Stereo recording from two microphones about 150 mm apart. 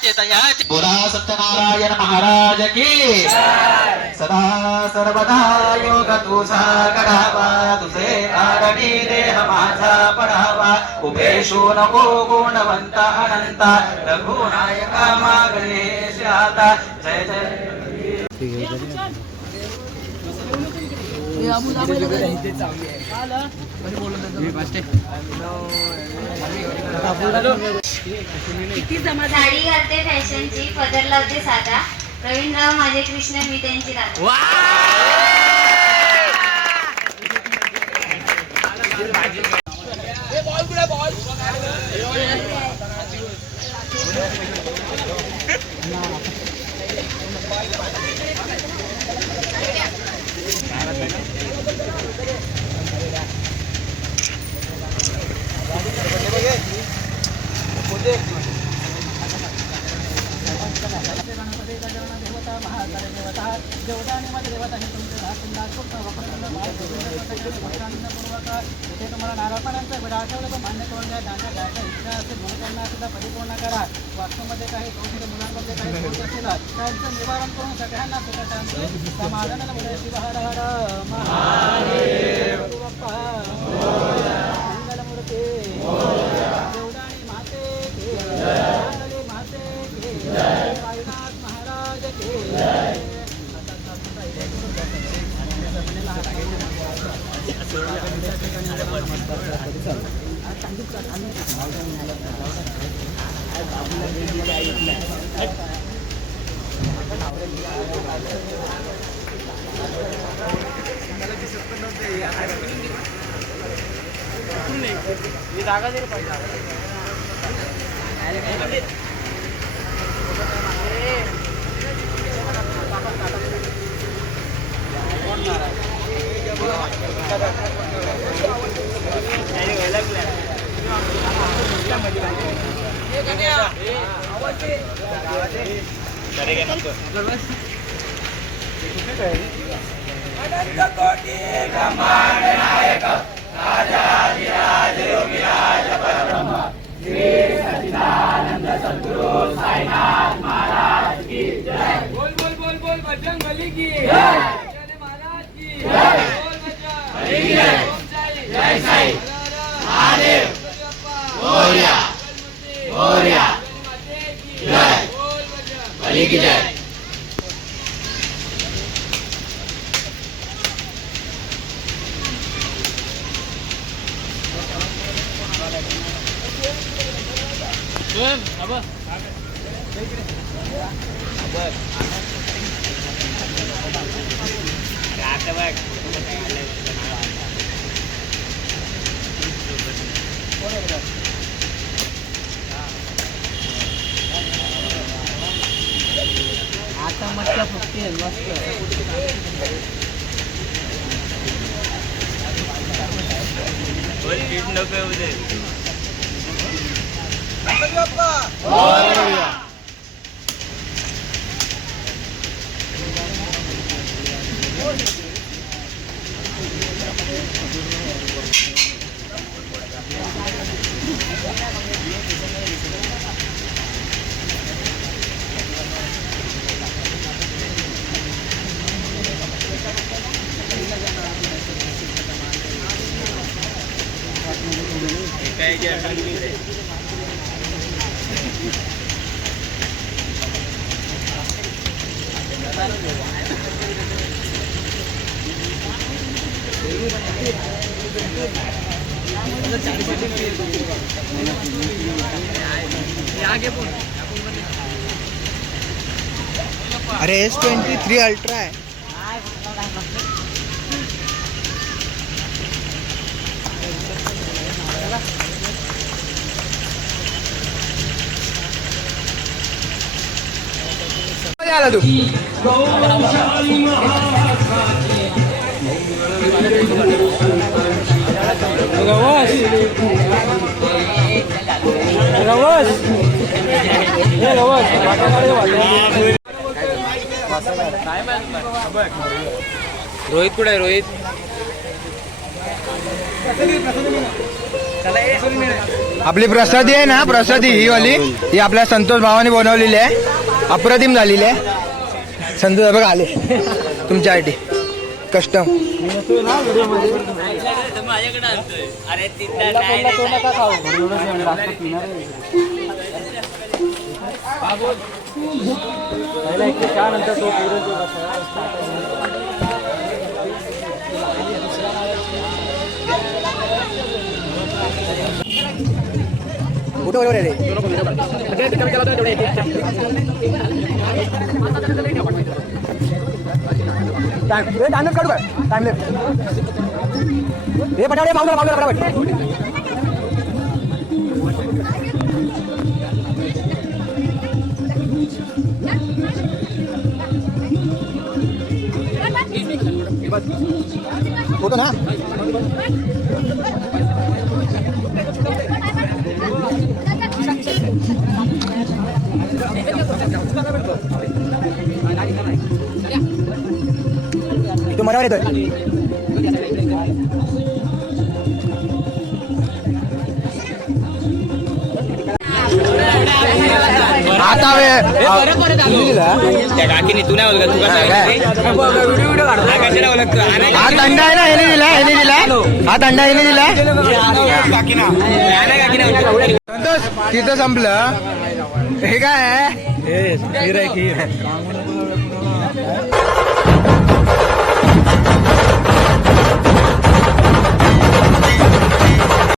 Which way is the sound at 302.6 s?
20° left (ahead or behind).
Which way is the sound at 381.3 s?
10° left (ahead or behind).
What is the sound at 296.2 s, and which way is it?
Speech, 5° left (ahead or behind).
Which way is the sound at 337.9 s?
Centre (ahead or behind).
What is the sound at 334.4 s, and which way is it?
Speech, 10° right (ahead or behind).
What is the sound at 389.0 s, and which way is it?
A man's voice, 5° right (ahead or behind).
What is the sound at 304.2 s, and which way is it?
Speech, 5° right (ahead or behind).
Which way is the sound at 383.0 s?
15° left (ahead or behind).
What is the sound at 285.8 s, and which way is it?
Speech, 80° left.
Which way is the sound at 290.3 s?
35° left (ahead or behind).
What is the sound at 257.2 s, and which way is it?
Speech, 5° right (ahead or behind).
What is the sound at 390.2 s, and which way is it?
Speech, 65° left (ahead or behind).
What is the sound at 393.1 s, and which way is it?
Music, centre (ahead or behind).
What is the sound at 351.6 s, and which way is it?
Speech, 30° left (ahead or behind).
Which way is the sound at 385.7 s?
90° left.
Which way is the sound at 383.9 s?
40° left (ahead or behind).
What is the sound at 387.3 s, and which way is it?
A man's voice, 25° left (ahead or behind).